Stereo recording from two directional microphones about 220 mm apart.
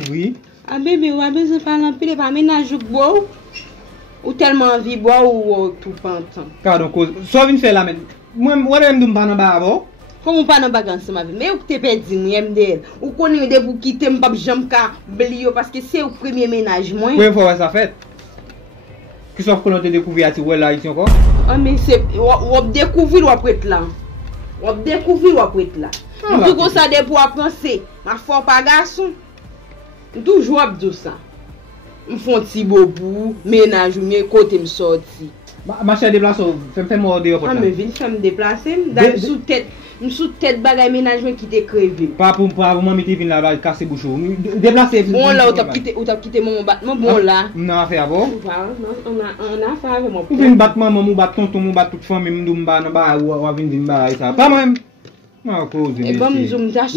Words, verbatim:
Oui. Ah bébé, ou a besoin de faire l'empile, pas ménage bois ou tellement envie bois ou tout pantan. Pardon, cause. Soit vient faire la même. Moi, moi même de pas dans bas. Comment pas dans bas ensemble avec. Mais ou t'es perdu, moi M D. Ou connaît des pour quitter m'pas jamais ka blio parce que c'est au premier ménage moi. Oui, faut ça fait. Qui sont qu'on te découvert tu ouais là ici encore? Ah mais c'est on découvrir ou après là. On découvrir ou après là. Tout comme ça des pour penser. Ma fort pas garçon. Toujours abdou ça. Me font petit bobou, ménage ou mes côté me sorti. Ma chère déplace, fais fais moi dehors pour ça. Ah mais viens faire me déplacer, dans sous tête, me sous tête bagage ménagement qui t'est crevé. Pas pour pas pour maman vinn là casser bouchon. Déplacer. Bon là ou t'a quitté ou t'a quitté mon battement bon là. Non affaire bon. On a on a affaire avec moi. Ou vinn battement mon bat tonton mon bat toute famille me m'ba nan ba ou vinn vinn ba ça. Pas même. Non cause. Et bon me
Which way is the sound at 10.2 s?
50° right (ahead or behind).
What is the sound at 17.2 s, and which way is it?
Speech, 20° right (ahead or behind).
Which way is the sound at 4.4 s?
50° right (ahead or behind).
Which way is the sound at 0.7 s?
50° right (ahead or behind).